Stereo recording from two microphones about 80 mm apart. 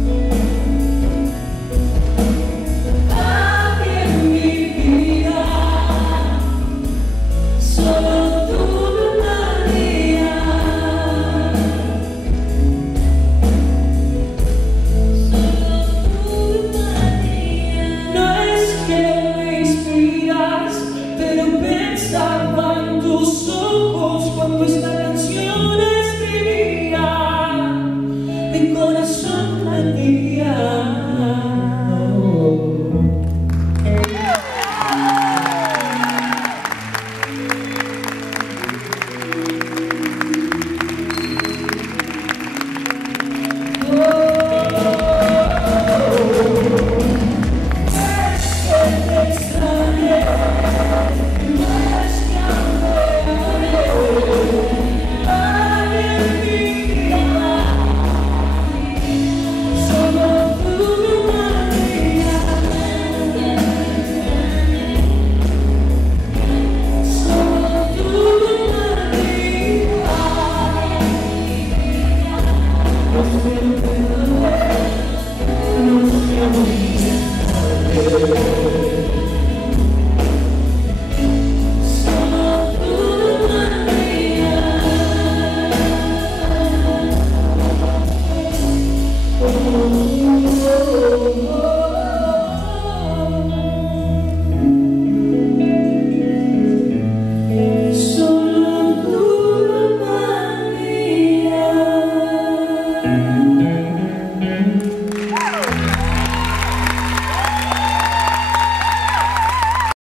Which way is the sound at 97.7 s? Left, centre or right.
Centre.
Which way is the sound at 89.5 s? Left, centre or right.
Centre.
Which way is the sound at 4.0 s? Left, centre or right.
Centre.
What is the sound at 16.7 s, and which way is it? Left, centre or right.
Music, centre.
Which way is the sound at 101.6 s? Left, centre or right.
Centre.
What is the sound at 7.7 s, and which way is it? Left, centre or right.
Music, centre.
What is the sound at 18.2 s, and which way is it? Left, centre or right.
Music, centre.